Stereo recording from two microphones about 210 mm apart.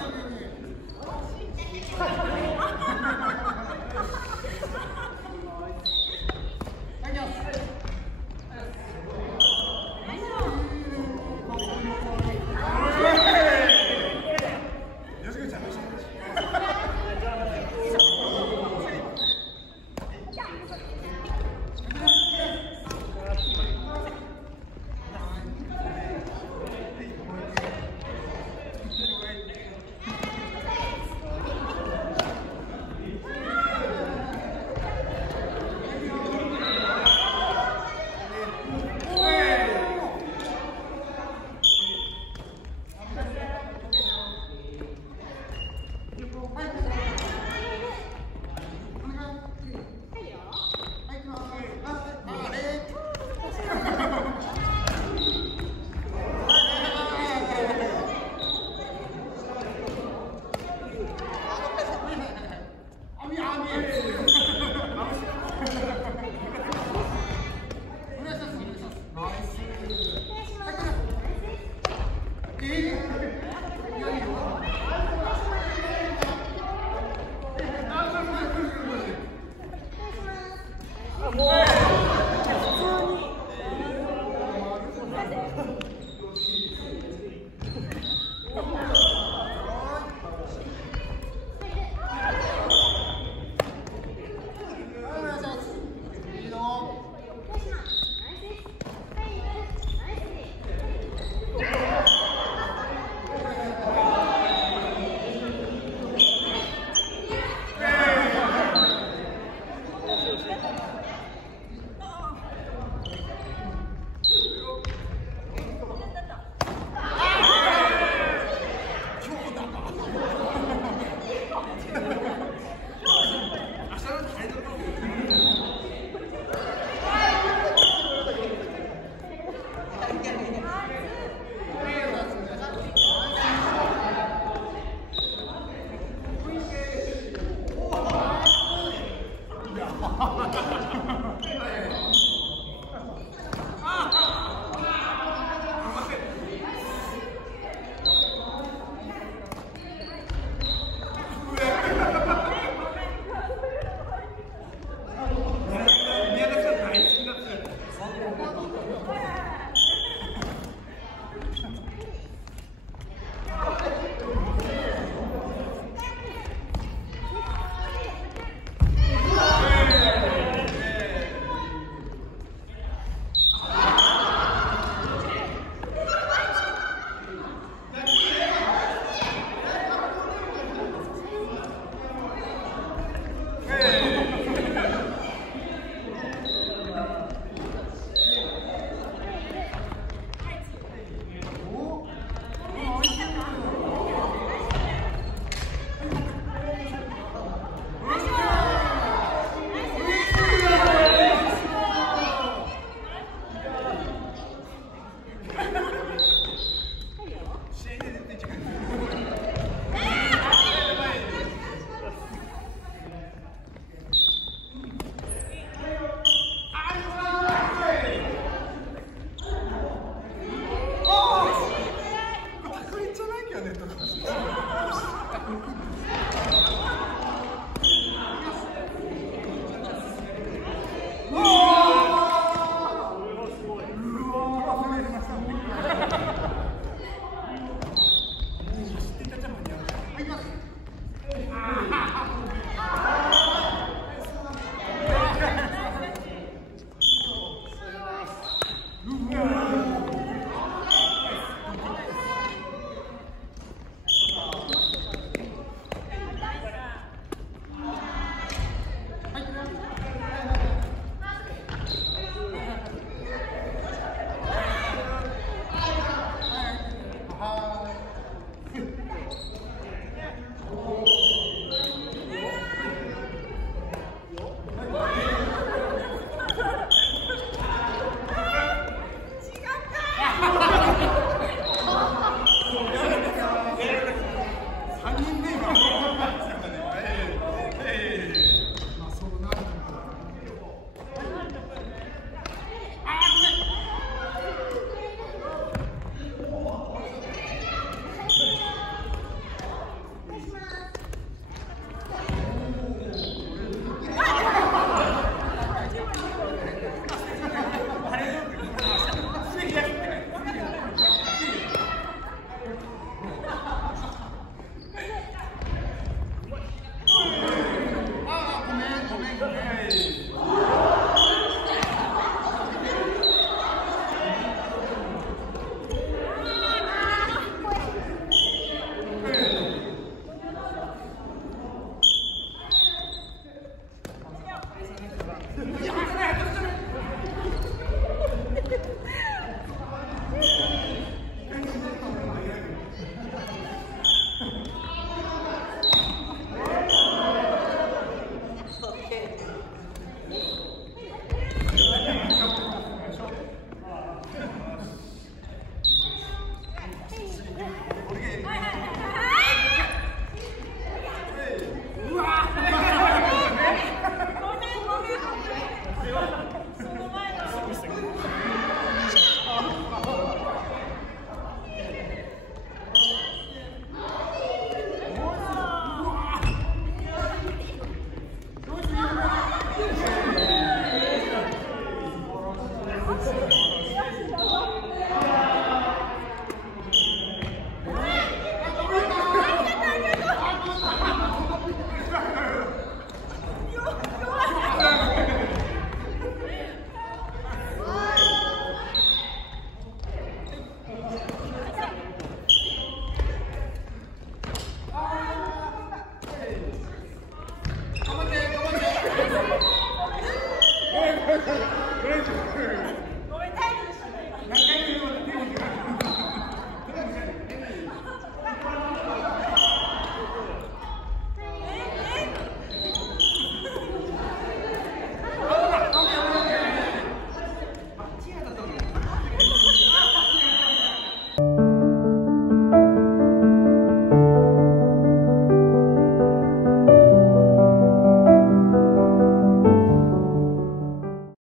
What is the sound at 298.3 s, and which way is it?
Basketball bounce, 15° left (ahead or behind).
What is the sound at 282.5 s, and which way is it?
Basketball bounce, 15° left (ahead or behind).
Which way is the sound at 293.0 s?
5° left (ahead or behind).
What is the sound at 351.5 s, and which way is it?
Basketball bounce, 10° left (ahead or behind).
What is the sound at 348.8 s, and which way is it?
Basketball bounce, 15° left (ahead or behind).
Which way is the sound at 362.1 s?
10° right (ahead or behind).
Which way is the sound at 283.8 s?
Centre (ahead or behind).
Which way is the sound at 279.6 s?
Centre (ahead or behind).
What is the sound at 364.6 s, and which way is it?
Chatter, centre (ahead or behind).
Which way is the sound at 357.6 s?
Centre (ahead or behind).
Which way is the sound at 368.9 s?
15° left (ahead or behind).